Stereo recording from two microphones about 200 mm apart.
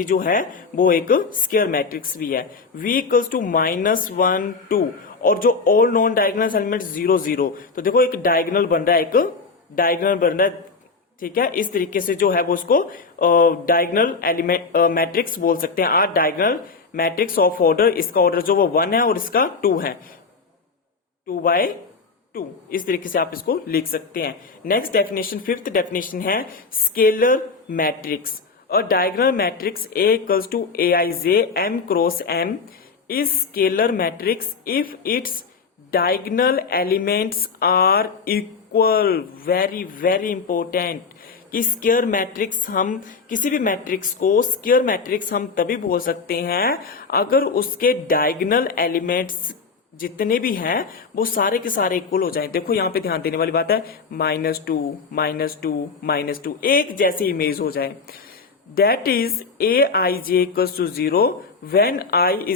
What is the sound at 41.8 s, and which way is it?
Speech, 45° left (ahead or behind).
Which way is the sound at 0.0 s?
45° left (ahead or behind).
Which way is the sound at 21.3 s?
45° left (ahead or behind).